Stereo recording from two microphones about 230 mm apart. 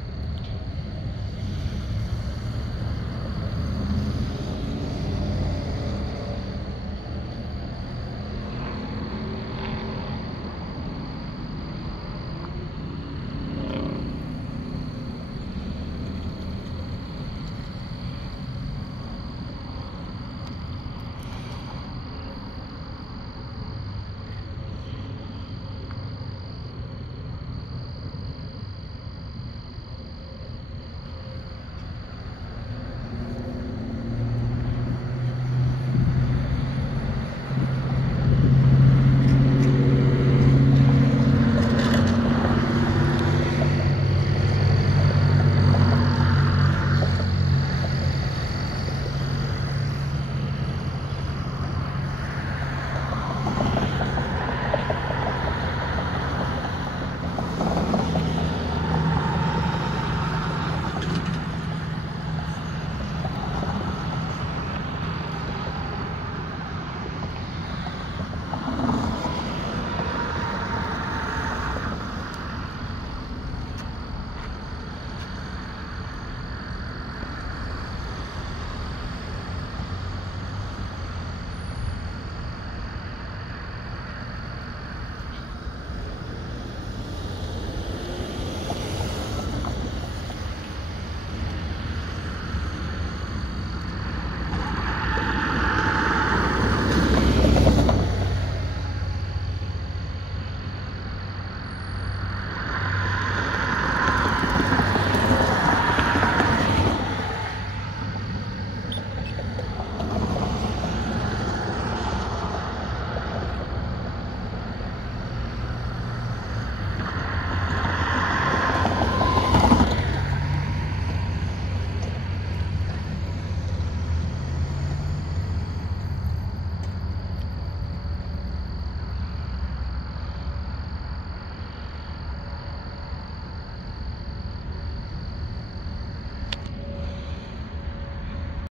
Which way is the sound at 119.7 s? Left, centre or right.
Right.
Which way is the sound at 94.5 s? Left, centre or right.
Centre.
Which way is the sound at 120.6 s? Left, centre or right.
Right.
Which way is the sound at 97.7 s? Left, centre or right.
Right.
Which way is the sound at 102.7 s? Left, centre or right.
Centre.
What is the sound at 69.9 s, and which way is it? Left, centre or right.
Vehicle, right.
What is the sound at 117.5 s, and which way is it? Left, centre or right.
Vehicle, centre.